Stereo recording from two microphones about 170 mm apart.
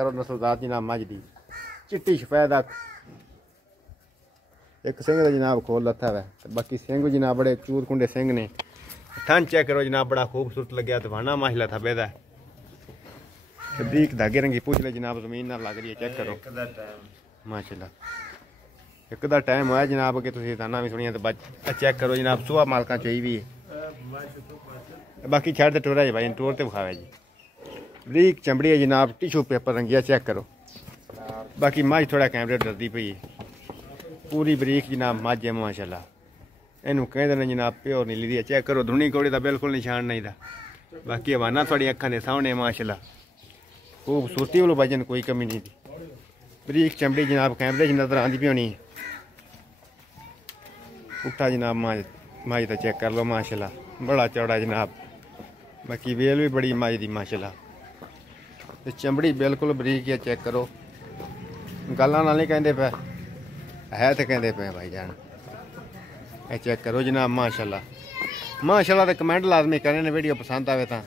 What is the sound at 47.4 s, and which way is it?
Speech, 5° right (ahead or behind).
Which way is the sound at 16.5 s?
15° right (ahead or behind).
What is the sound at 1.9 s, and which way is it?
Speech, 25° right (ahead or behind).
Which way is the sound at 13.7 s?
5° right (ahead or behind).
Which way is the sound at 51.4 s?
10° right (ahead or behind).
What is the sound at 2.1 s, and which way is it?
Speech, 10° right (ahead or behind).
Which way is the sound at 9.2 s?
Centre (ahead or behind).